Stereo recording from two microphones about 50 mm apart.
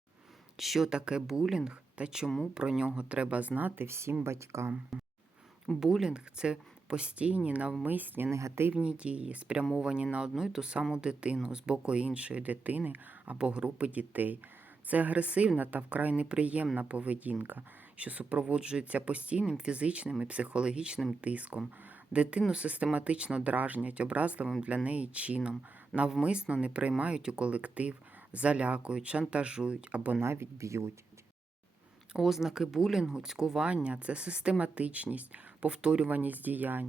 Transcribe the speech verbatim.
Що таке булінг та чому про нього треба знати всім батькам? Булінг – це постійні, навмисні, негативні дії, спрямовані на одну й ту саму дитину з боку іншої дитини або групи дітей. Це агресивна та вкрай неприємна поведінка, що супроводжується постійним фізичним і психологічним тиском. Дитину систематично дражнять образливим для неї чином, навмисно не приймають у колектив, залякують, шантажують або навіть б'ють. Ознаки булінгу, цькування – це систематичність, повторюваність діянь,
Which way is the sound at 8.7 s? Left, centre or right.
Right.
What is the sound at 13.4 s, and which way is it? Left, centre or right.
Speech, right.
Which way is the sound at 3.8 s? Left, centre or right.
Right.